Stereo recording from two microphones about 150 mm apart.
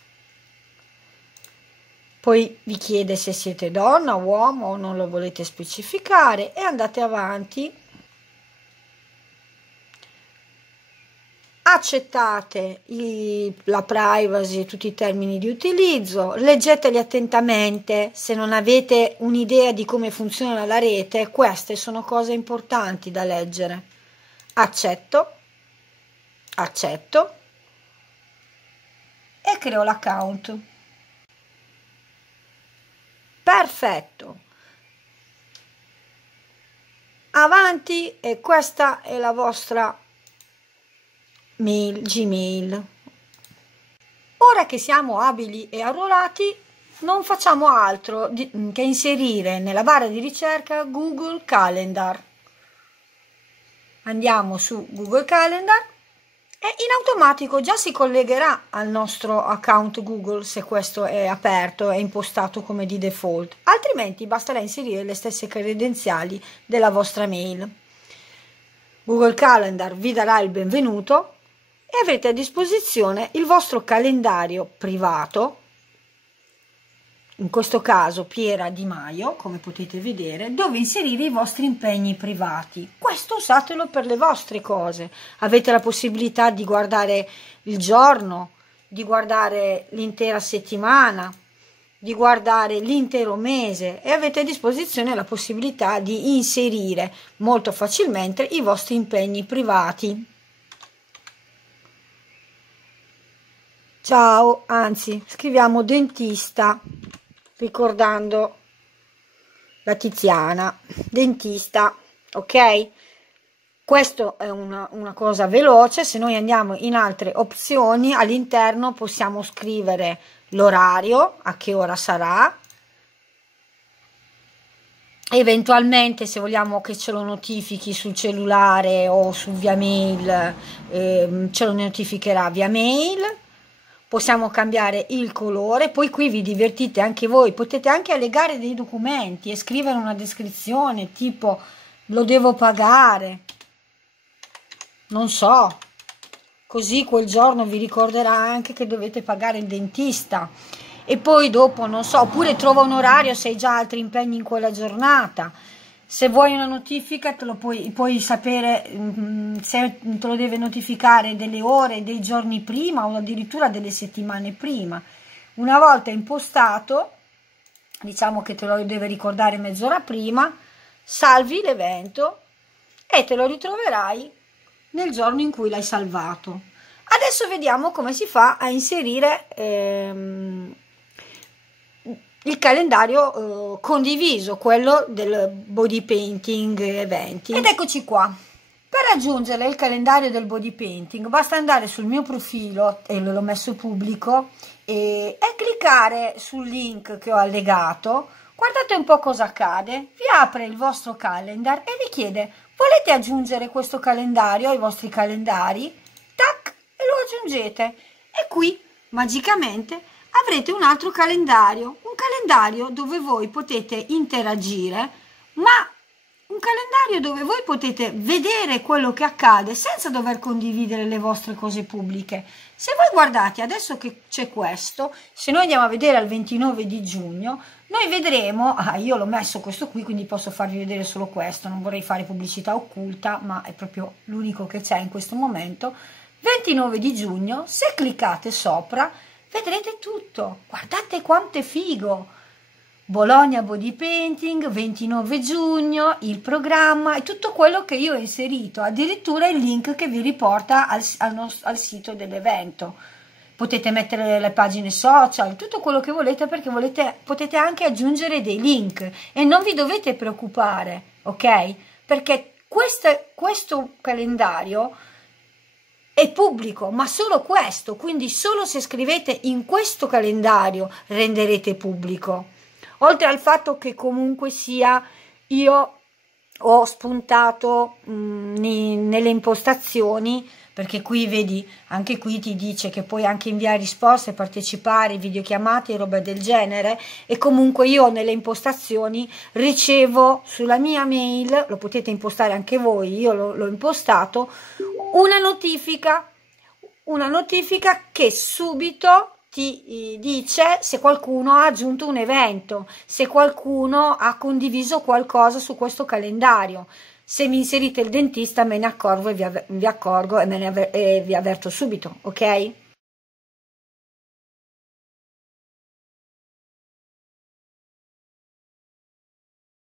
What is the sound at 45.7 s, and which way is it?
Speech, 5° right (ahead or behind).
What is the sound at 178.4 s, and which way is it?
A woman's voice, 20° left (ahead or behind).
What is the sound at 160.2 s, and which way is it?
A woman's voice, 10° left (ahead or behind).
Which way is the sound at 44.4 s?
5° right (ahead or behind).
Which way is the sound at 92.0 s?
5° right (ahead or behind).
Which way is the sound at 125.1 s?
Centre (ahead or behind).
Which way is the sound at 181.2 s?
15° left (ahead or behind).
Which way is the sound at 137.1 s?
Centre (ahead or behind).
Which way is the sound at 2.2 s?
5° right (ahead or behind).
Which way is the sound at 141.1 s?
20° left (ahead or behind).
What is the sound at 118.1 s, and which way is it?
A woman's voice, centre (ahead or behind).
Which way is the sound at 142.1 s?
30° left (ahead or behind).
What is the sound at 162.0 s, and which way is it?
A woman's voice, 10° left (ahead or behind).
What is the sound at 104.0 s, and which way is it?
Speech, 20° right (ahead or behind).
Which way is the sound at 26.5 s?
Centre (ahead or behind).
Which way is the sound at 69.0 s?
5° right (ahead or behind).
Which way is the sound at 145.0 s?
35° left (ahead or behind).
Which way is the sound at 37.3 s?
Centre (ahead or behind).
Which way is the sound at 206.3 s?
10° right (ahead or behind).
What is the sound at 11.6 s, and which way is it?
Speech, centre (ahead or behind).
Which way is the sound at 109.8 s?
25° right (ahead or behind).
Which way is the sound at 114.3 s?
5° right (ahead or behind).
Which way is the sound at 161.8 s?
Centre (ahead or behind).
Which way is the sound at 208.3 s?
5° left (ahead or behind).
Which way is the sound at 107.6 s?
15° right (ahead or behind).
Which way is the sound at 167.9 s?
15° left (ahead or behind).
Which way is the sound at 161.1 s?
Centre (ahead or behind).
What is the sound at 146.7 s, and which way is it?
Speech, 40° left (ahead or behind).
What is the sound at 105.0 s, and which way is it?
Speech, centre (ahead or behind).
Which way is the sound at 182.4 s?
5° left (ahead or behind).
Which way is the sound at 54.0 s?
10° right (ahead or behind).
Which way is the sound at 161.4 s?
10° left (ahead or behind).